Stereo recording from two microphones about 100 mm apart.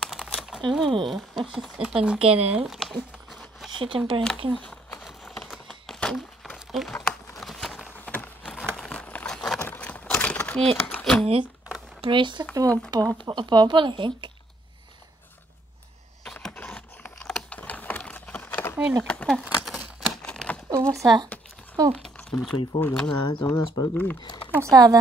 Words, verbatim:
Ooh, if I can get out. Shit, I'm breaking. It is bracelet to a bubble, a bubble, I think. Hey, look at that. Oh, what's that? Oh. Number twenty-four, don't ask, don't ask about me. What's that then?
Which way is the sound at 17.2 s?
10° left (ahead or behind).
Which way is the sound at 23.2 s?
55° left (ahead or behind).